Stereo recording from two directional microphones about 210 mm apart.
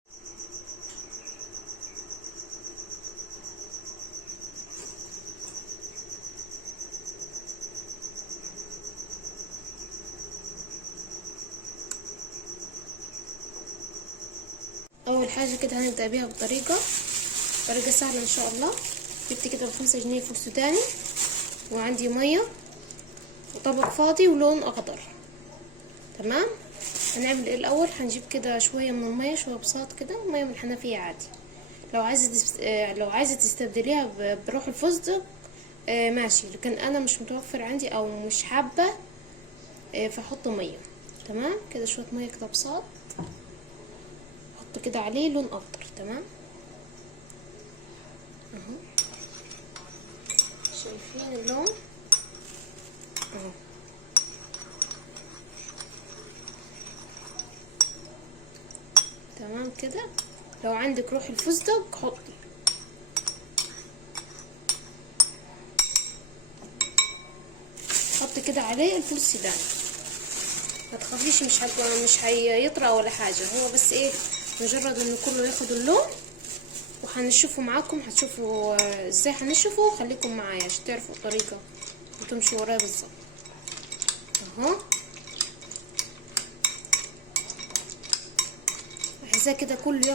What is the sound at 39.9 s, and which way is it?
A woman's voice, 35° right (ahead or behind).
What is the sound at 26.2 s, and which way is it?
A woman's voice, 45° right (ahead or behind).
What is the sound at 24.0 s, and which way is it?
A woman's voice, 40° right (ahead or behind).